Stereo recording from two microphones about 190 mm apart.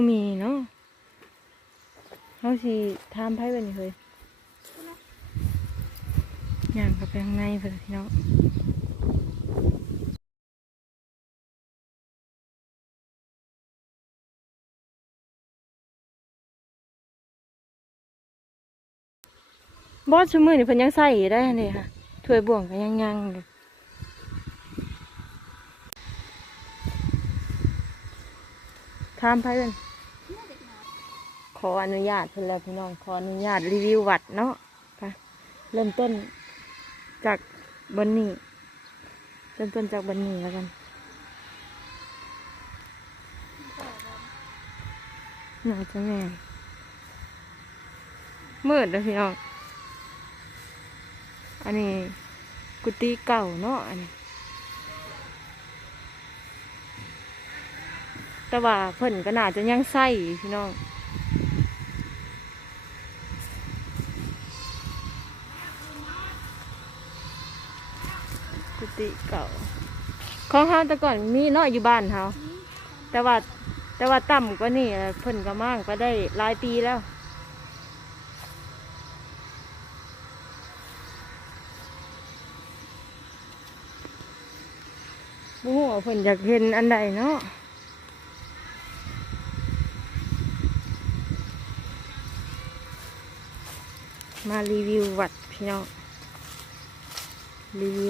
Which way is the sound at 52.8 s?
10° left (ahead or behind).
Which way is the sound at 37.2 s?
10° right (ahead or behind).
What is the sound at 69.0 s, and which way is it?
Speech, 5° left (ahead or behind).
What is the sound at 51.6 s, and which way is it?
Speech, 5° right (ahead or behind).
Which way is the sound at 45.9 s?
10° left (ahead or behind).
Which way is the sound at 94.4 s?
Centre (ahead or behind).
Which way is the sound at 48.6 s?
5° right (ahead or behind).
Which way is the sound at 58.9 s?
10° left (ahead or behind).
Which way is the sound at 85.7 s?
30° left (ahead or behind).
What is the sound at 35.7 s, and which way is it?
Speech, 25° right (ahead or behind).